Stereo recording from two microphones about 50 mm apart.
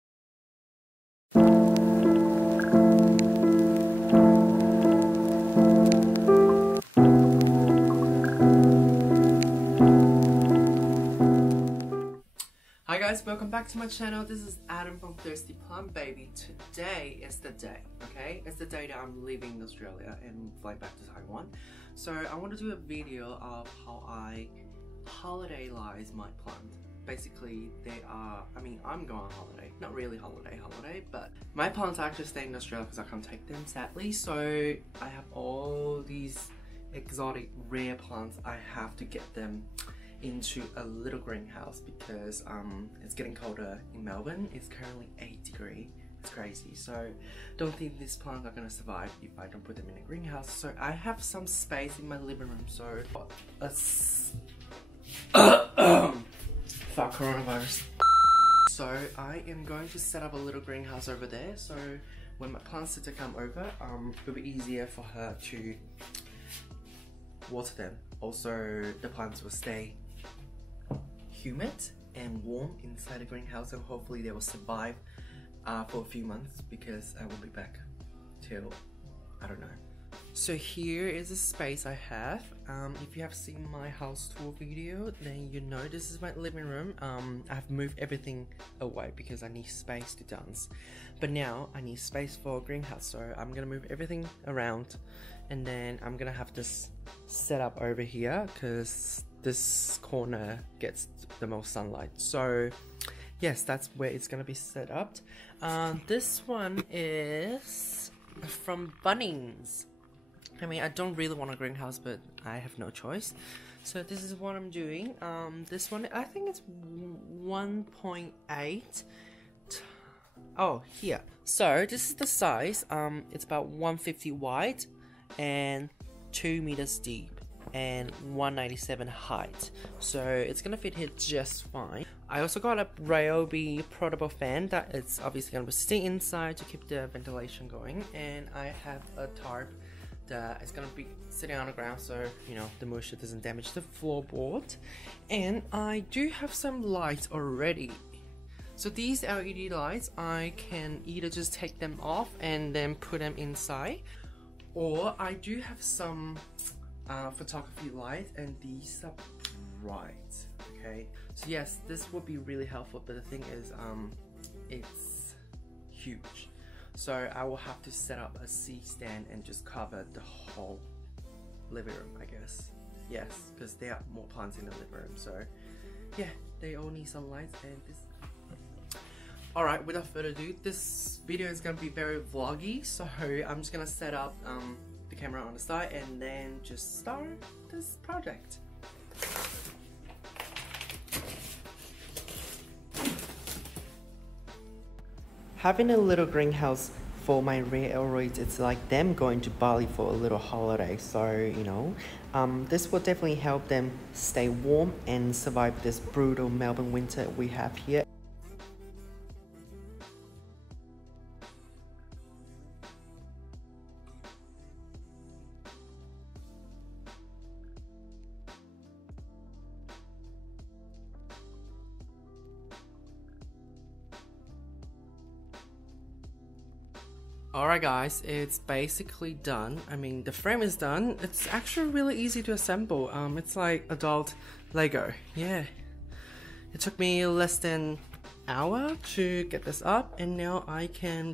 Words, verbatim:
Hi guys, welcome back to my channel. This is Adam from Thirsty Plum Baby. Today is the day, okay? It's the day that I'm leaving Australia and fly back to Taiwan. So I want to do a video of how I holiday-lize my plant. Basically, they are, I mean, I'm going on holiday. Not really holiday, holiday, but my plants are actually staying in Australia because I can't take them, sadly. So I have all these exotic, rare plants. I have to get them into a little greenhouse because um, it's getting colder in Melbourne. It's currently eight degrees. It's crazy. So don't think these plants are gonna survive if I don't put them in a greenhouse. So I have some space in my living room. So let's fuck coronavirus. So I am going to set up a little greenhouse over there. So when my plant sitter come over, um, it'll be easier for her to water them. Also, the plants will stay humid and warm inside the greenhouse, and hopefully they will survive uh, for a few months because I won't be back till, I don't know. So here is a space I have. Um, if you have seen my house tour video, then you know this is my living room. Um, I've moved everything away because I need space to dance. But now I need space for a greenhouse, so I'm gonna move everything around, and then I'm gonna have this set up over here because this corner gets the most sunlight. So yes, that's where it's gonna be set up. Uh, this one is from Bunnings. I mean, I don't really want a greenhouse, but I have no choice. So this is what I'm doing. Um, this one, I think it's one point eight. Oh, here. So this is the size. Um, it's about one fifty wide and two meters deep and one ninety-seven height. So it's gonna fit here just fine. I also got a Ryobi portable fan that it's obviously gonna stay inside to keep the ventilation going, and I have a tarp that is gonna be sitting on the ground so you know the moisture doesn't damage the floorboard. And I do have some lights already. So these L E D lights, I can either just take them off and then put them inside, or I do have some uh, photography lights, and these are bright. Okay, so yes, this would be really helpful, but the thing is, um, it's huge. So I will have to set up a C stand and just cover the whole living room, I guess. Yes, because there are more plants in the living room. So yeah, they all need some lights, and this. Alright, without further ado, this video is gonna be very vloggy. So I'm just gonna set up um, the camera on the side and then just start this project. Having a little greenhouse for my rare Elroys, it's like them going to Bali for a little holiday. So, you know, um, this will definitely help them stay warm and survive this brutal Melbourne winter we have here. Alright guys, it's basically done. I mean, the frame is done. It's actually really easy to assemble. Um, it's like adult Lego. Yeah. It took me less than an hour to get this up, and now I can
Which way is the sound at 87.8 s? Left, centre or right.
Left.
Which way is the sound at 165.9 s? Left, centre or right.
Left.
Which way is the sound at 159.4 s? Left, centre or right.
Left.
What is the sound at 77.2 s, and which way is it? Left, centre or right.
Speech, centre.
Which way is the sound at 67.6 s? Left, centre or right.
Centre.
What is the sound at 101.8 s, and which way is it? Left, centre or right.
Speech, left.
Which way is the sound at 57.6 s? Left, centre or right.
Centre.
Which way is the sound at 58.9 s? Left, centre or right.
Centre.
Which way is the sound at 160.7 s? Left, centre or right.
Left.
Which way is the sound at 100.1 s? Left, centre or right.
Left.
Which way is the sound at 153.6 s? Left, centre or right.
Centre.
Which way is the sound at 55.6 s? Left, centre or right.
Centre.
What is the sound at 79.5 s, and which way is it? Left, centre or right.
Speech, centre.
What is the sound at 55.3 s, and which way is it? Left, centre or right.
Chopping, centre.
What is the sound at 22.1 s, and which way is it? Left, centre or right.
Speech, centre.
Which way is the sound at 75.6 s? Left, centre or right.
Centre.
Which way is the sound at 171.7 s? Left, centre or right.
Left.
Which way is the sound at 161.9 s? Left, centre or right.
Centre.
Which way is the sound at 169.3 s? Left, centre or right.
Left.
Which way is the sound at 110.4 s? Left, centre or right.
Centre.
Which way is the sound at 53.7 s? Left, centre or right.
Centre.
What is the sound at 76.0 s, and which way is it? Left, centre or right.
Speech, centre.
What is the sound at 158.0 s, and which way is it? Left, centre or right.
Speech, centre.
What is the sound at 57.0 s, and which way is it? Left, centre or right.
Chopping, centre.